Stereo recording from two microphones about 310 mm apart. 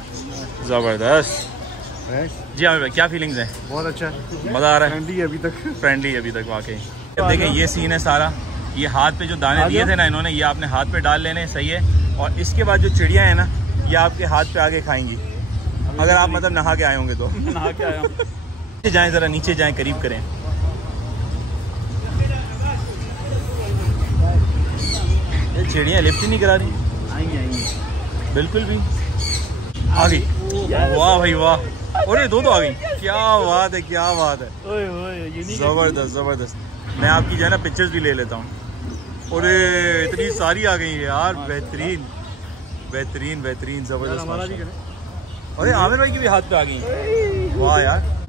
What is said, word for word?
जबरदस्त जी आमिर भाई, क्या फीलिंग्स हैं? बहुत अच्छा, मजा आ रहा है। फ्रेंडली अभी तक फ्रेंडली अभी तक वाकई। देखें ये सीन है सारा, ये हाथ पे जो दाने दिए थे ना इन्होंने, ये आपने हाथ पे डाल लेने, सही है। और इसके बाद जो चिड़िया है ना, ये आपके हाथ पे आगे खाएंगी, अगर आप मतलब नहा के आए होंगे तो। नहा के आए होंगे। नीचे जाएं, जरा नीचे जाएं, करीब करें। ये चिड़िया लिफ्ट ही नहीं करा रही। आएंगे आएंगे बिल्कुल भी। आ गई, वाह भाई वाह। और ये दो तो आ गई, क्या बात है, क्या बात है, जबरदस्त जबरदस्त। मैं आपकी जो है ना पिक्चर्स भी ले लेता हूँ। और इतनी सारी आ गई है यार, बेहतरीन बेहतरीन बेहतरीन जबरदस्त। अरे आमिर भाई की भी हाथ पे आ गई, वाह यार।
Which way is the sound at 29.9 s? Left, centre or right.
Centre.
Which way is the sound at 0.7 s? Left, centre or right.
Centre.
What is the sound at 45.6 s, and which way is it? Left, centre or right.
Speech, centre.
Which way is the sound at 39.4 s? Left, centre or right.
Centre.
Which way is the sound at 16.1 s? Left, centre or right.
Centre.